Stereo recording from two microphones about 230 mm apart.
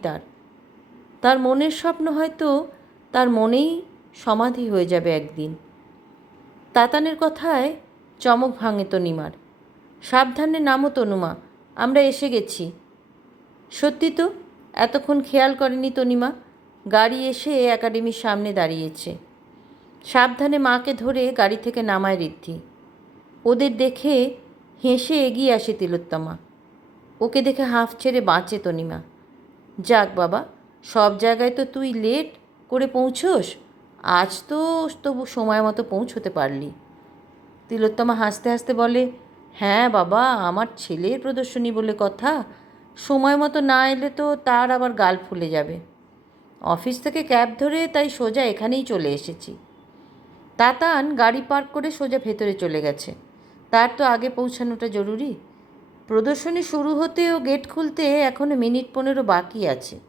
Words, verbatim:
তার তার মনের স্বপ্ন হয়তো তার মনেই সমাধি হয়ে যাবে একদিন। তাতানের কথায় চমক ভাঙে তনিমার। সাবধানে নামো তনুমা, আমরা এসে গেছি। সত্যি তো, এতক্ষণ খেয়াল করেনি তনিমা। গাড়ি এসে একাডেমির সামনে দাঁড়িয়েছে। সাবধানে মাকে ধরে গাড়ি থেকে নামায় ঋদ্ধি। ওদের দেখে হেসে এগিয়ে আসে তিলোত্তমা। ওকে দেখে হাঁফ ছেড়ে বাঁচে তনিমা। যাক বাবা, সব জায়গায় তো তুই লেট করে পৌঁছোস, আজ তো তবু সময় মতো পৌঁছতে পারলি। তিলোত্তমা হাসতে হাসতে বলে, হ্যাঁ বাবা, আমার ছেলের প্রদর্শনী বলে কথা, সময় মতো না এলে তো তার আবার গাল ফুলে যাবে। অফিস থেকে ক্যাব ধরে তাই সোজা এখানেই চলে এসেছি। তাতান গাড়ি পার্ক করে সোজা ভেতরে চলে গেছে। তার তো আগে পৌঁছানোটা জরুরি। প্রদর্শনী শুরু হতে ও গেট খুলতে এখনও মিনিট পনেরো বাকি আছে।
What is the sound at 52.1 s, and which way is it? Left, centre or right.
Speech, centre.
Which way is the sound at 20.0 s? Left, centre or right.
Centre.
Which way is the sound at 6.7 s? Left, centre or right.
Centre.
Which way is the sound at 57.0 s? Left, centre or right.
Centre.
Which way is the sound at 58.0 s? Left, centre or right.
Centre.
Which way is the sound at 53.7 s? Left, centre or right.
Centre.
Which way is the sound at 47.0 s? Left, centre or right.
Centre.